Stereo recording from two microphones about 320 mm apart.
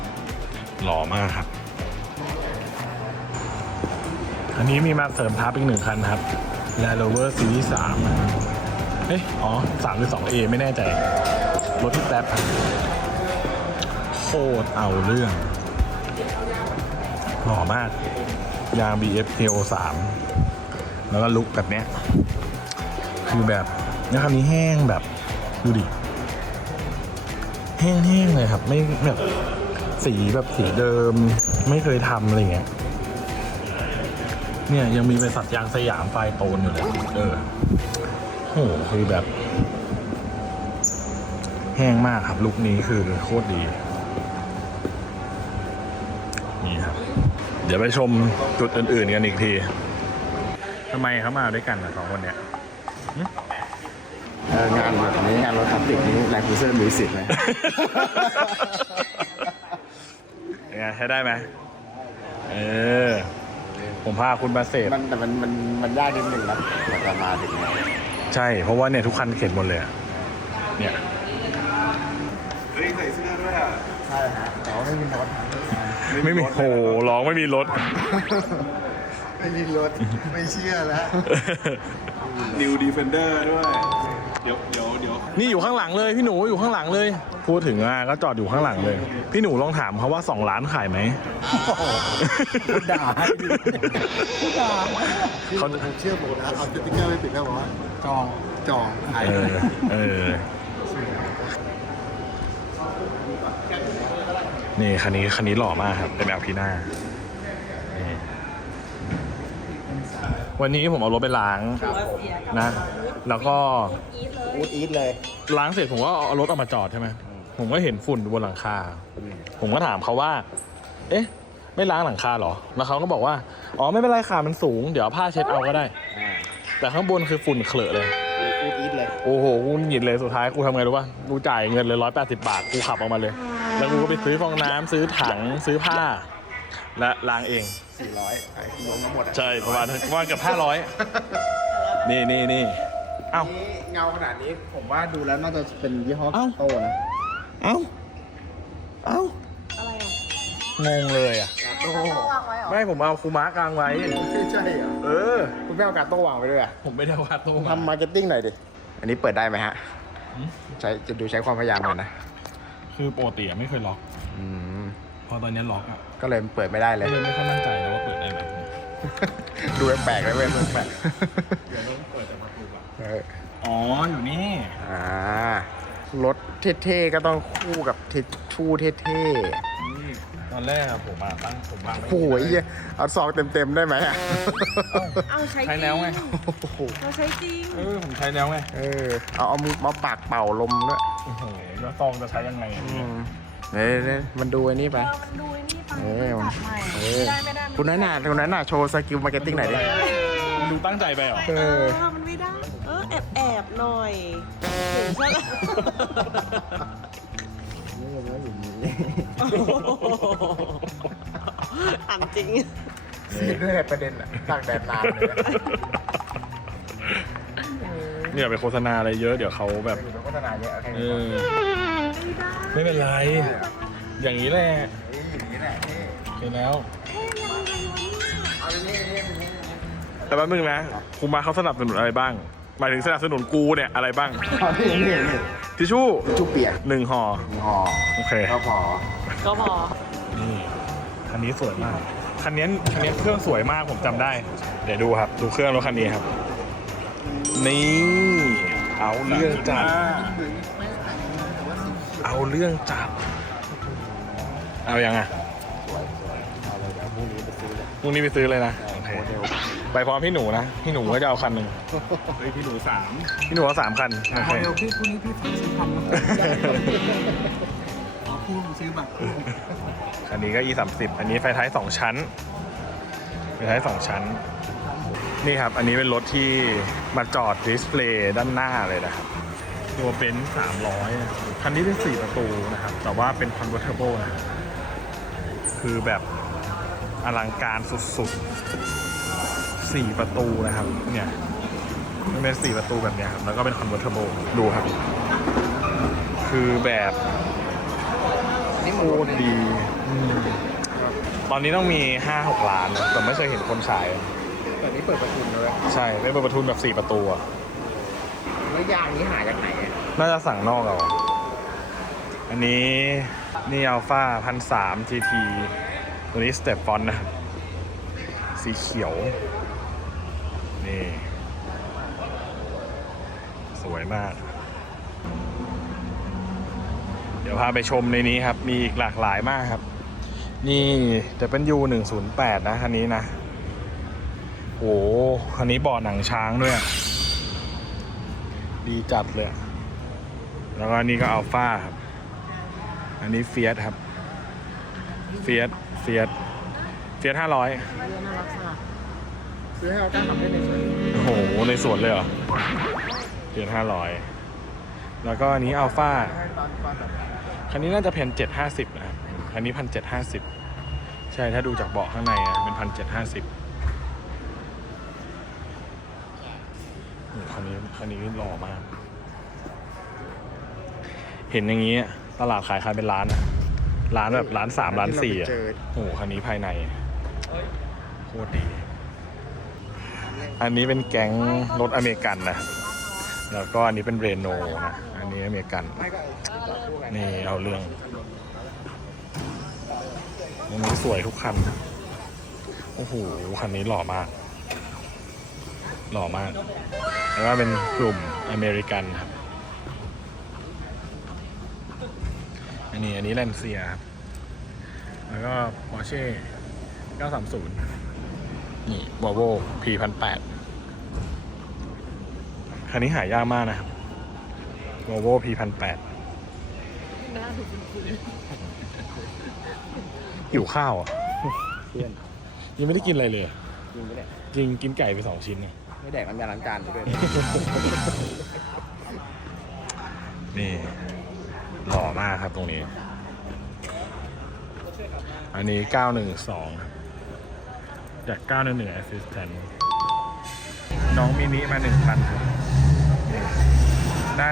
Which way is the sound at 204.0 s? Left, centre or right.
Left.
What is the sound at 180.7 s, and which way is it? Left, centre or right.
Speech, centre.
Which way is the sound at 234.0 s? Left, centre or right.
Centre.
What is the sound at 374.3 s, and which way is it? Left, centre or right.
Speech, centre.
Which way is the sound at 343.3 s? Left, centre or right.
Centre.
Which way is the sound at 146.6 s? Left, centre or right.
Centre.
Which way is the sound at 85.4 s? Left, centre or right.
Centre.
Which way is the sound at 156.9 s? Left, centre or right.
Left.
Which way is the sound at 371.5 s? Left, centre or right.
Centre.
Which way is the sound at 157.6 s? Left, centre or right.
Centre.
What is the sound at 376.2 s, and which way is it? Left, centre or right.
Speech, centre.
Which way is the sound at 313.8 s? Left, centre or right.
Centre.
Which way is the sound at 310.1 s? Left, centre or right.
Centre.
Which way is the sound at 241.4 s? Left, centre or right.
Left.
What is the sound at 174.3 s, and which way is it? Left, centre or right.
Speech, centre.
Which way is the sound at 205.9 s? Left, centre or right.
Left.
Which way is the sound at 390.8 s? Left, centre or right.
Centre.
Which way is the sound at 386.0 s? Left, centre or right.
Left.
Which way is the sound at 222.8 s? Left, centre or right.
Right.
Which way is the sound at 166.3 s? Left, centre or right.
Centre.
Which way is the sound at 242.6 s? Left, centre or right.
Centre.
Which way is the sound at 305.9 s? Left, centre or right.
Centre.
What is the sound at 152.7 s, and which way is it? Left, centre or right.
Speech, centre.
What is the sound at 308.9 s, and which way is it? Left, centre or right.
Speech, left.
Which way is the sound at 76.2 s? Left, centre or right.
Centre.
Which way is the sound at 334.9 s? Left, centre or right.
Centre.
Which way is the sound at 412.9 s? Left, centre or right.
Centre.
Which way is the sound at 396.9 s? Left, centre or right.
Centre.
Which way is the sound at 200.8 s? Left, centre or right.
Centre.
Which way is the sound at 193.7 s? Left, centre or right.
Centre.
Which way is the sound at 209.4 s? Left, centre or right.
Left.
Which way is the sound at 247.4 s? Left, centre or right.
Centre.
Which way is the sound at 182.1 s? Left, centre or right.
Centre.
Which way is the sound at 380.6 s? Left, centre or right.
Centre.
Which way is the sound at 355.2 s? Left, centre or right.
Centre.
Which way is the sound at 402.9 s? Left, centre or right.
Centre.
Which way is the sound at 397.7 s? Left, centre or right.
Centre.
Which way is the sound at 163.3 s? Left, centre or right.
Centre.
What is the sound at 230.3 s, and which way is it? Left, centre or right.
Speech, centre.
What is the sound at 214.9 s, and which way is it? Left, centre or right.
Speech, centre.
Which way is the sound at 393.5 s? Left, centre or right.
Centre.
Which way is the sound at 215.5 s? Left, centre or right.
Centre.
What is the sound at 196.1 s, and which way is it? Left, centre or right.
Speech, centre.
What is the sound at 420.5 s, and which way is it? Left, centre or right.
Speech, centre.